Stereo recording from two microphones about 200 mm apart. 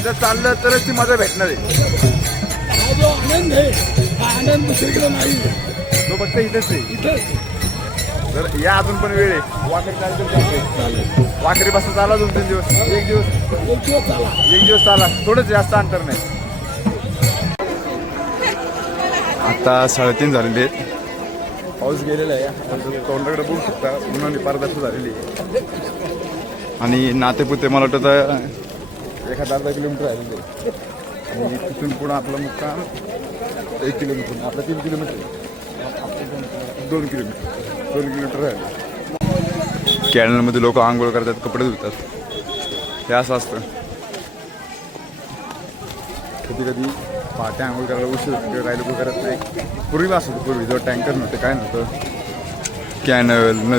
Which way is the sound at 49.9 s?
5° right (ahead or behind).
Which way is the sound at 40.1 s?
Centre (ahead or behind).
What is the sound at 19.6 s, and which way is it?
Speech, 5° right (ahead or behind).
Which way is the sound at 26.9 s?
5° right (ahead or behind).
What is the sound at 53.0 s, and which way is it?
Speech, centre (ahead or behind).